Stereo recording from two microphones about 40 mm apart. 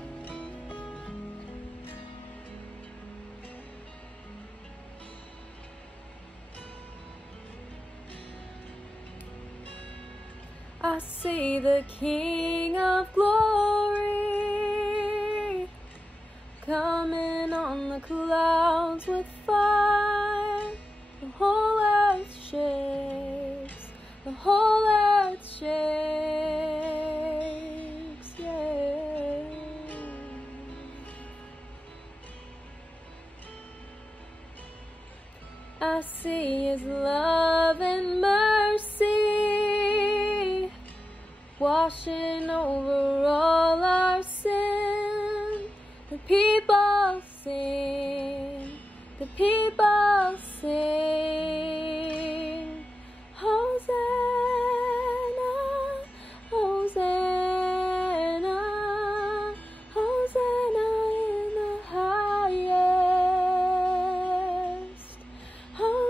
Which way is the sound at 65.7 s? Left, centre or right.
Left.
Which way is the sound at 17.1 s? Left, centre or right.
Left.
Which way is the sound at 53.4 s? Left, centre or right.
Left.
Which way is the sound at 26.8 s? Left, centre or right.
Left.